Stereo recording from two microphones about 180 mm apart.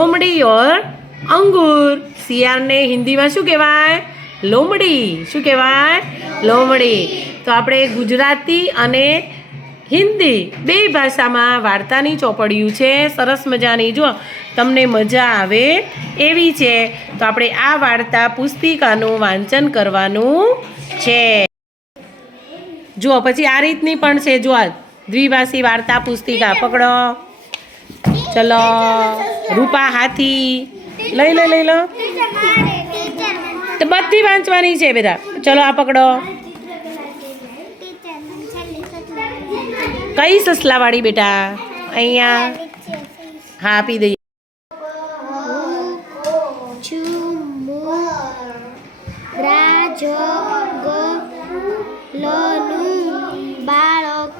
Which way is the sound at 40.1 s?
10° right (ahead or behind).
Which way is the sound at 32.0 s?
50° right (ahead or behind).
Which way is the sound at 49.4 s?
45° right (ahead or behind).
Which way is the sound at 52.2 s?
45° right (ahead or behind).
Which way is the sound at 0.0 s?
5° right (ahead or behind).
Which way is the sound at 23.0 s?
Centre (ahead or behind).